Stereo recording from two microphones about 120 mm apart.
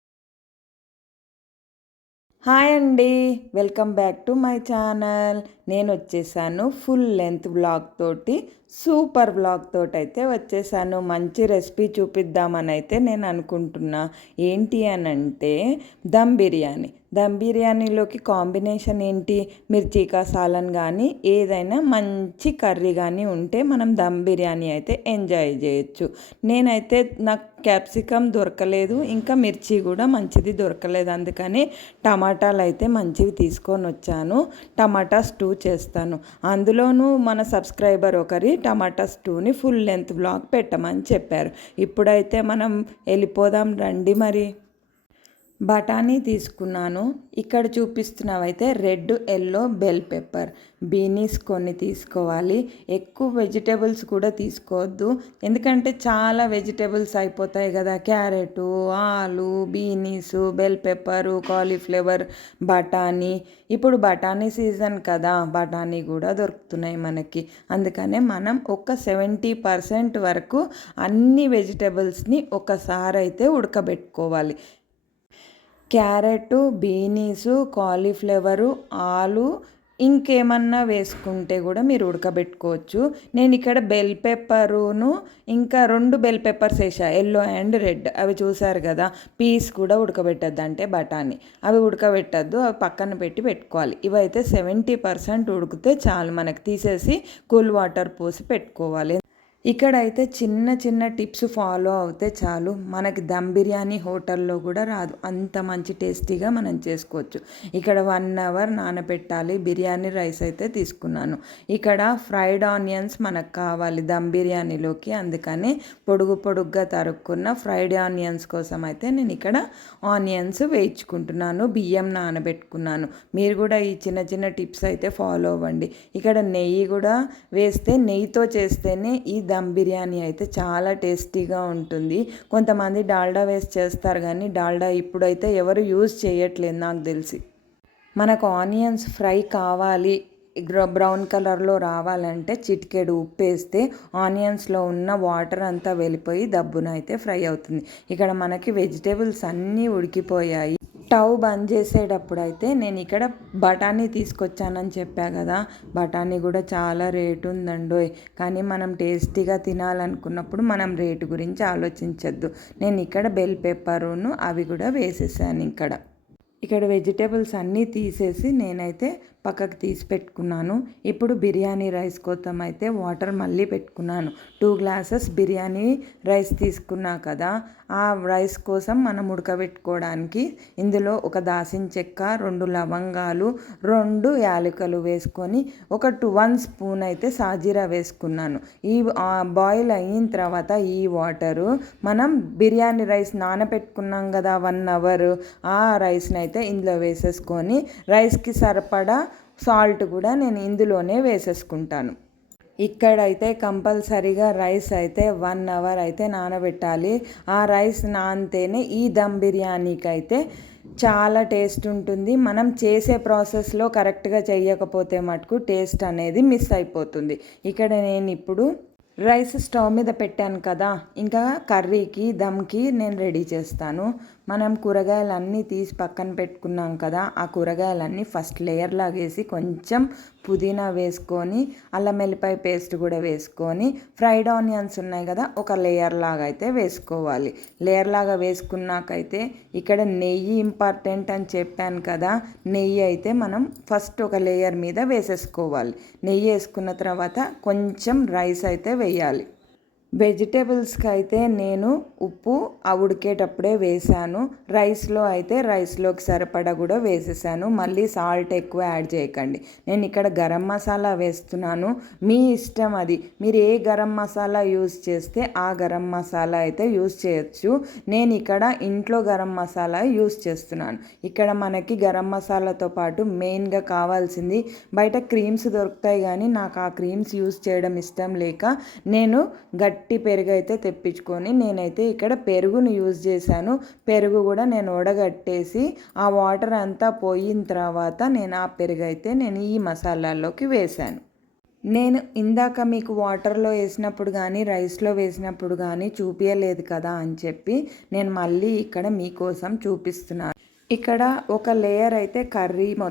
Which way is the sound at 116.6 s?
40° left (ahead or behind).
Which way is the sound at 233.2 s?
25° left (ahead or behind).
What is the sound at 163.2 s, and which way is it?
A woman's voice, 25° left (ahead or behind).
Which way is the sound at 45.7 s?
55° left (ahead or behind).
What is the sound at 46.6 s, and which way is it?
A woman's voice, 45° left (ahead or behind).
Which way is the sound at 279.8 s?
40° left (ahead or behind).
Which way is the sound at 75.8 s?
50° left (ahead or behind).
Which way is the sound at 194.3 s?
30° left (ahead or behind).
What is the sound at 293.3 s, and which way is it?
A woman's voice, 35° left (ahead or behind).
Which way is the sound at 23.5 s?
60° left (ahead or behind).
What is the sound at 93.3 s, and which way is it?
Speech, 50° left (ahead or behind).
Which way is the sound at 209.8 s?
35° left (ahead or behind).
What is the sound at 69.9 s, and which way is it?
A woman's voice, 40° left (ahead or behind).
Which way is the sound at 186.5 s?
30° left (ahead or behind).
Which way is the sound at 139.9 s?
50° left (ahead or behind).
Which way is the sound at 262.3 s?
30° left (ahead or behind).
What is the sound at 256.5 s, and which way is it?
A woman's voice, 30° left (ahead or behind).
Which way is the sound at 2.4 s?
60° left (ahead or behind).